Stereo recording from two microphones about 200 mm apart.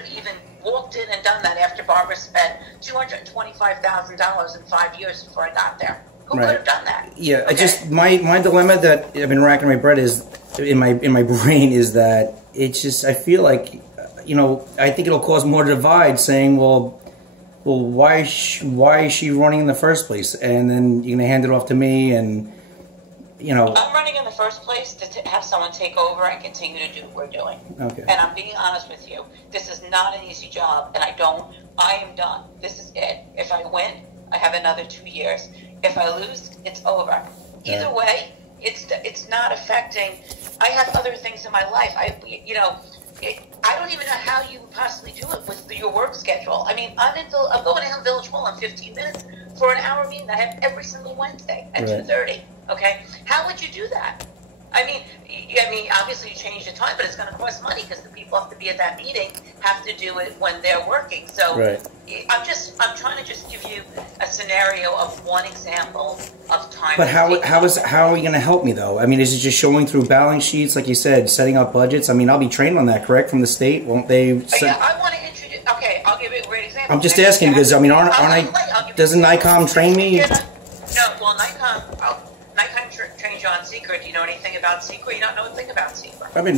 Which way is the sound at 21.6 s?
55° right (ahead or behind).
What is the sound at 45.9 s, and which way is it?
A woman's voice, 55° right (ahead or behind).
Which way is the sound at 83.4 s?
55° right (ahead or behind).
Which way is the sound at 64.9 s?
55° right (ahead or behind).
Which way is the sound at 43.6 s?
55° right (ahead or behind).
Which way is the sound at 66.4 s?
55° right (ahead or behind).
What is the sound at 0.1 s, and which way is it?
A man's voice, 55° right (ahead or behind).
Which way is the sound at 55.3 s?
50° right (ahead or behind).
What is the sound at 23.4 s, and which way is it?
Speech, 55° right (ahead or behind).